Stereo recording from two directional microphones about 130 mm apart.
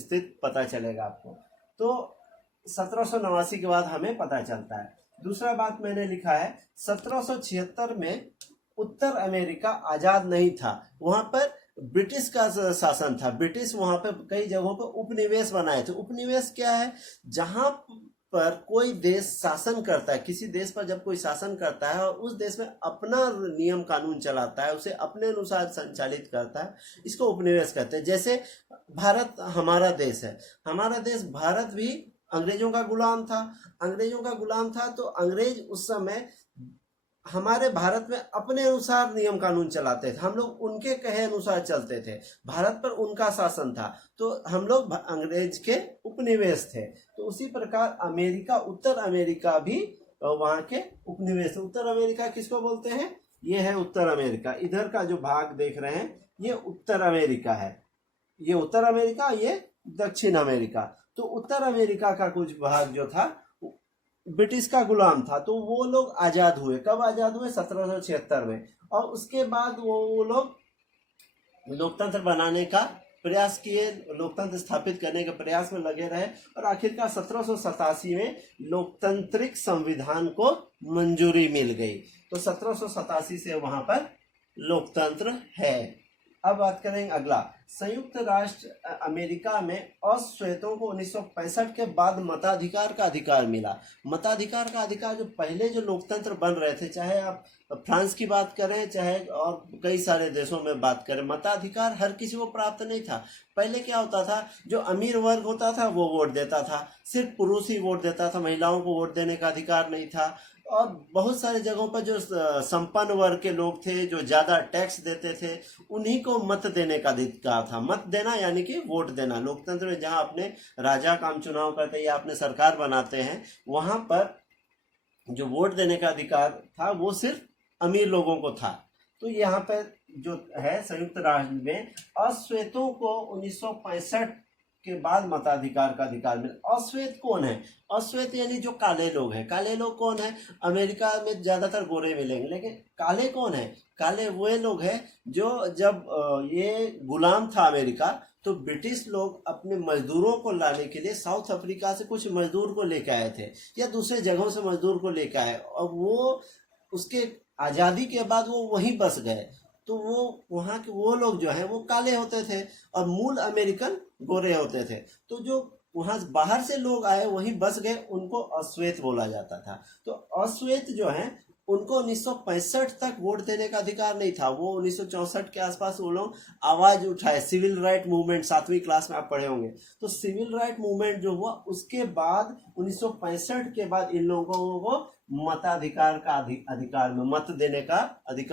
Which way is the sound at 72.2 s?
35° right (ahead or behind).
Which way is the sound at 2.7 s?
20° right (ahead or behind).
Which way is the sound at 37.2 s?
25° right (ahead or behind).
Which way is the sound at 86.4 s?
30° right (ahead or behind).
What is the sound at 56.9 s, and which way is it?
A man's voice, 20° right (ahead or behind).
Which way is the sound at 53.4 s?
25° right (ahead or behind).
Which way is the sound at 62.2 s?
40° right (ahead or behind).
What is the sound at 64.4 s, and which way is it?
A man's voice, 40° right (ahead or behind).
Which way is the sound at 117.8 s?
25° right (ahead or behind).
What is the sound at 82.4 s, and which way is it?
Speech, 20° right (ahead or behind).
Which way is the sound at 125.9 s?
25° right (ahead or behind).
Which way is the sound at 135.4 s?
25° right (ahead or behind).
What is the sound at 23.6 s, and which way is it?
Speech, 20° right (ahead or behind).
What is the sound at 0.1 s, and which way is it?
Speech, 25° right (ahead or behind).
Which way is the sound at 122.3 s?
35° right (ahead or behind).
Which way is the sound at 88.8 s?
15° right (ahead or behind).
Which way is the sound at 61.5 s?
15° right (ahead or behind).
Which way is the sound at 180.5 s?
20° right (ahead or behind).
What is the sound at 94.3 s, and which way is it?
A man's voice, 35° right (ahead or behind).